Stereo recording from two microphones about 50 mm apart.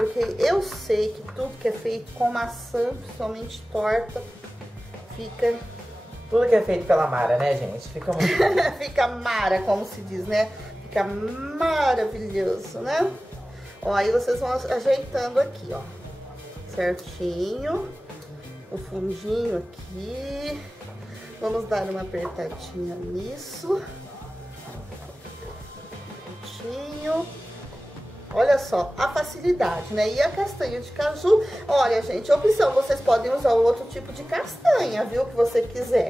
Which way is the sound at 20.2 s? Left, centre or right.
Centre.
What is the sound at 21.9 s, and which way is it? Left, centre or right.
Speech, centre.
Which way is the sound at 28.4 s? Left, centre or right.
Centre.